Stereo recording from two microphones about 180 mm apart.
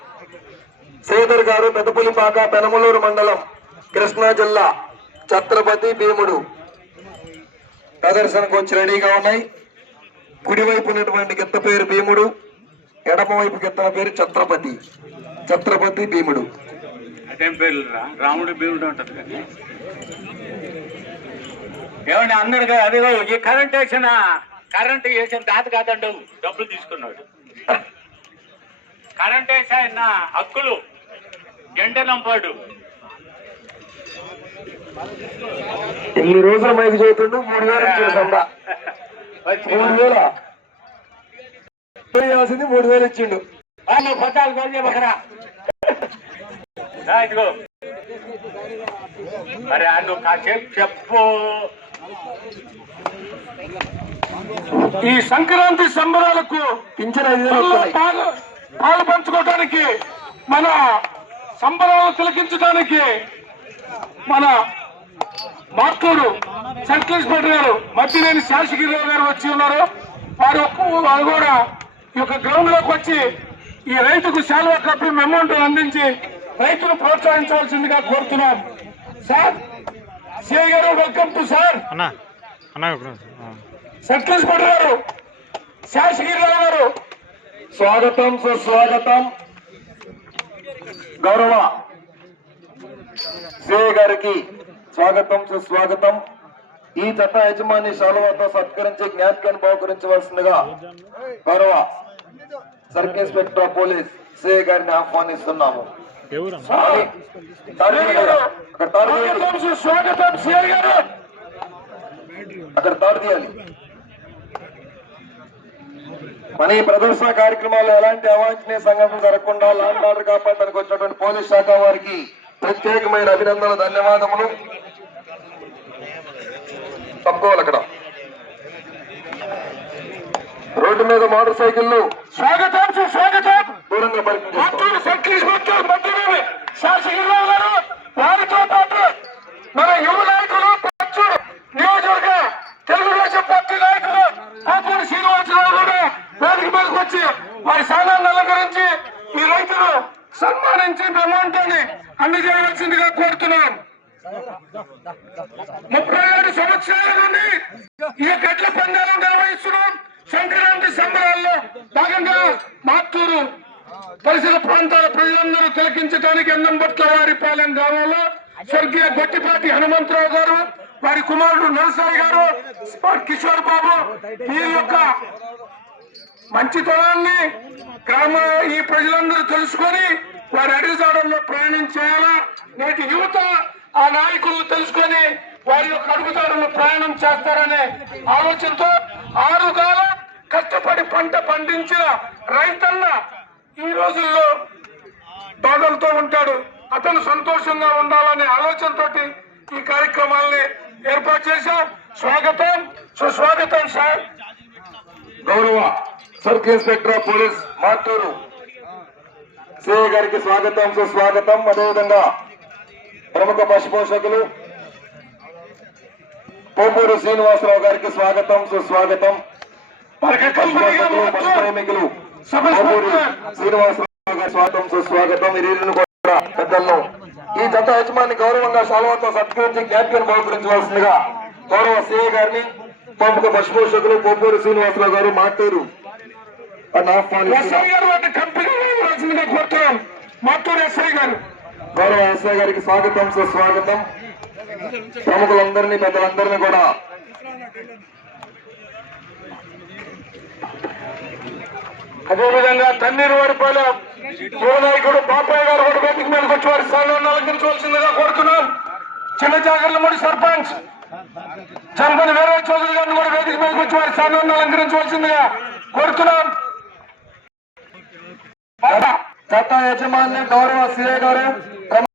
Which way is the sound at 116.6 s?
45° left (ahead or behind).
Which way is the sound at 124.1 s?
10° right (ahead or behind).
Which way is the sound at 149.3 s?
15° right (ahead or behind).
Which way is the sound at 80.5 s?
45° left (ahead or behind).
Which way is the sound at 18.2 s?
75° right (ahead or behind).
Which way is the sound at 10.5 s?
90° right.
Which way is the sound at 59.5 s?
30° left (ahead or behind).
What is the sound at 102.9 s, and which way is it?
A man's voice, 40° left (ahead or behind).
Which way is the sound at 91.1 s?
30° left (ahead or behind).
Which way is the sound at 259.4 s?
15° left (ahead or behind).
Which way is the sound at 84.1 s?
45° left (ahead or behind).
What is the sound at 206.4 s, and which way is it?
A man's voice, 35° right (ahead or behind).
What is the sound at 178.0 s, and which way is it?
A man's voice, 60° right (ahead or behind).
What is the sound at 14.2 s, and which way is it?
A man's voice, 35° right (ahead or behind).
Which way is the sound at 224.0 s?
45° left (ahead or behind).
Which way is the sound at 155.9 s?
70° right (ahead or behind).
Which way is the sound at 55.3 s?
25° left (ahead or behind).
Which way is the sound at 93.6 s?
45° left (ahead or behind).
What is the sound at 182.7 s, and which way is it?
A man's voice, 45° right (ahead or behind).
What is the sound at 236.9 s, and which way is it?
A man's voice, 40° left (ahead or behind).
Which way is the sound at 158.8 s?
65° right (ahead or behind).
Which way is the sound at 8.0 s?
80° right.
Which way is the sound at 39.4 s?
25° left (ahead or behind).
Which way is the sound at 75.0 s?
35° left (ahead or behind).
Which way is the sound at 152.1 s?
70° right (ahead or behind).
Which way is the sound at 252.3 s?
20° left (ahead or behind).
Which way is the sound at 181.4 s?
50° right (ahead or behind).